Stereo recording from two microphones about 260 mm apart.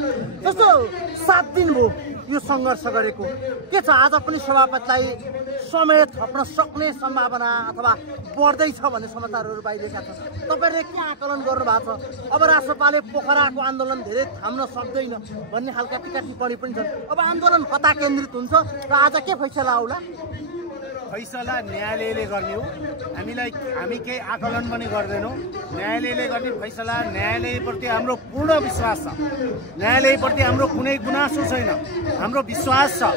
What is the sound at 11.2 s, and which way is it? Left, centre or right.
A man's voice, centre.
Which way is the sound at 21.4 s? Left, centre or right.
Centre.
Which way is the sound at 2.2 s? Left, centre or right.
Centre.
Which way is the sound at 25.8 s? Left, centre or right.
Centre.